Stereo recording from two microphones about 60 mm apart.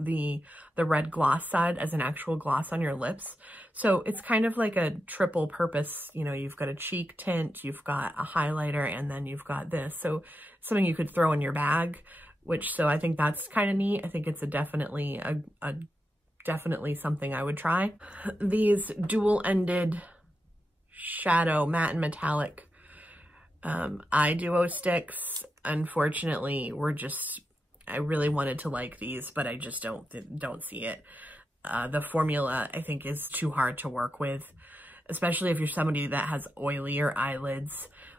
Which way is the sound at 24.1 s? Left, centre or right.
Right.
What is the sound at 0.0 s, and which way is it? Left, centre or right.
A woman's voice, right.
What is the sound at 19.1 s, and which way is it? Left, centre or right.
Speech, right.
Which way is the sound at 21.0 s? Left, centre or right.
Right.